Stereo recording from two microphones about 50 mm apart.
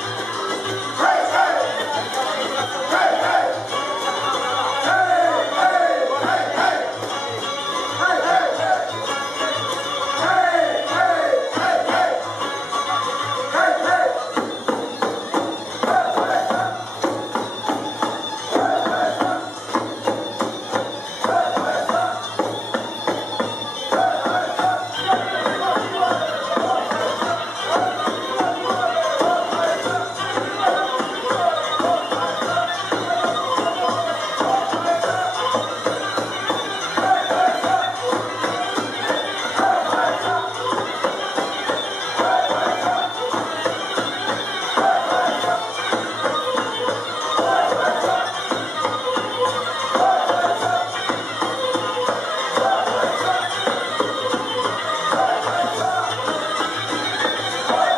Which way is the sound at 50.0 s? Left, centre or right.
Centre.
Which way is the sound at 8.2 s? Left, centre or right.
Centre.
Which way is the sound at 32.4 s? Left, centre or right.
Centre.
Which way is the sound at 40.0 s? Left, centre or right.
Centre.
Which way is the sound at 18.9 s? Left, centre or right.
Centre.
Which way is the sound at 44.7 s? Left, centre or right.
Centre.